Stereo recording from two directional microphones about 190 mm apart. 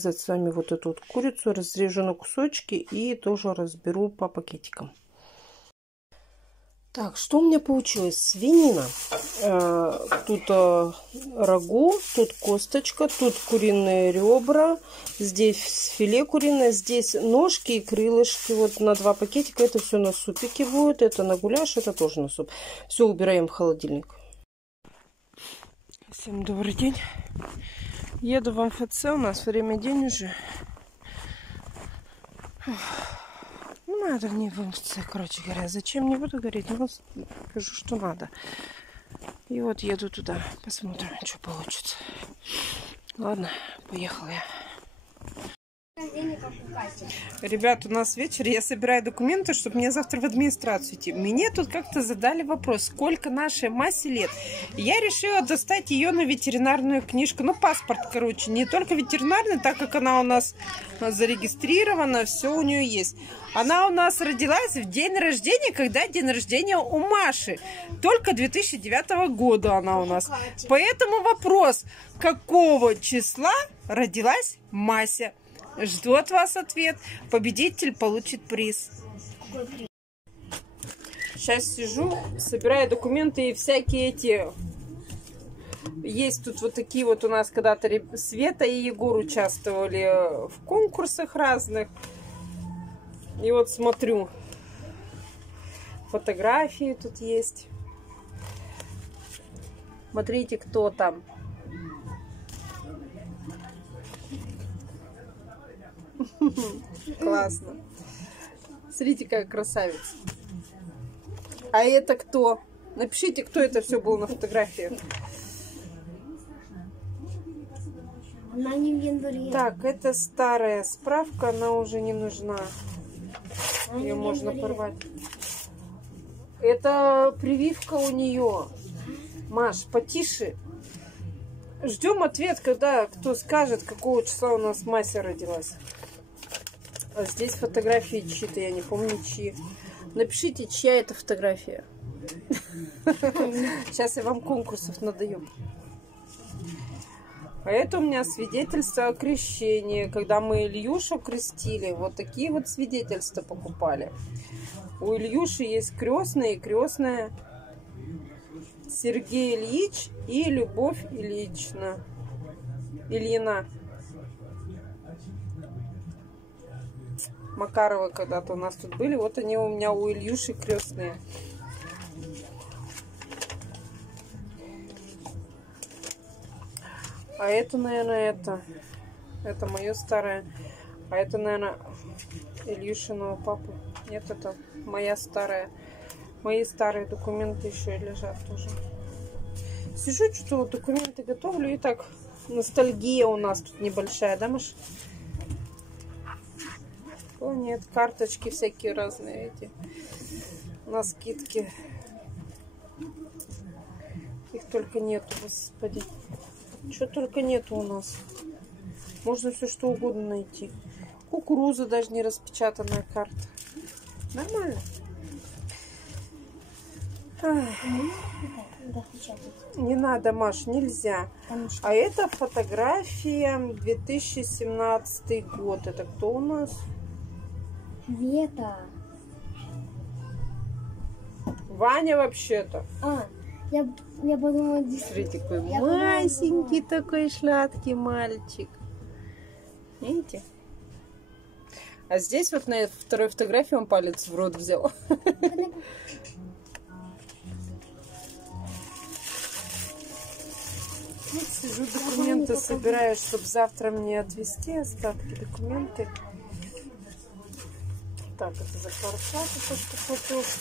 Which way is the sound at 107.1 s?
15° right (ahead or behind).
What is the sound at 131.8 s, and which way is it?
A woman's voice, 5° right (ahead or behind).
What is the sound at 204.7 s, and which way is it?
A woman's voice, 10° right (ahead or behind).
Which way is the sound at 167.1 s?
10° right (ahead or behind).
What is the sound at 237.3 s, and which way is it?
Speech, 25° right (ahead or behind).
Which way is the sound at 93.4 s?
5° right (ahead or behind).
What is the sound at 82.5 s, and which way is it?
Speech, 5° right (ahead or behind).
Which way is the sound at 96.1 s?
10° right (ahead or behind).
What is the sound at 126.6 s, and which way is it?
A woman's voice, 10° right (ahead or behind).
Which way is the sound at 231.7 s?
10° right (ahead or behind).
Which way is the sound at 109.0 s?
30° right (ahead or behind).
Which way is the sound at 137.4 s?
10° right (ahead or behind).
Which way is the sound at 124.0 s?
5° right (ahead or behind).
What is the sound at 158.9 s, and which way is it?
Speech, 10° right (ahead or behind).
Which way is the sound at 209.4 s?
10° right (ahead or behind).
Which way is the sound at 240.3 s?
15° right (ahead or behind).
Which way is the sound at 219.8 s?
10° right (ahead or behind).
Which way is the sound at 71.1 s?
5° right (ahead or behind).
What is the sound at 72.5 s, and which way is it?
A woman's voice, 5° right (ahead or behind).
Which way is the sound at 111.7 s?
20° right (ahead or behind).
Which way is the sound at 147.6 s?
10° right (ahead or behind).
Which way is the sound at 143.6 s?
10° right (ahead or behind).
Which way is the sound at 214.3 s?
10° right (ahead or behind).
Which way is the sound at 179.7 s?
10° right (ahead or behind).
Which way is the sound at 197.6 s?
10° right (ahead or behind).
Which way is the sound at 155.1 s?
5° right (ahead or behind).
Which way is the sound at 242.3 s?
20° right (ahead or behind).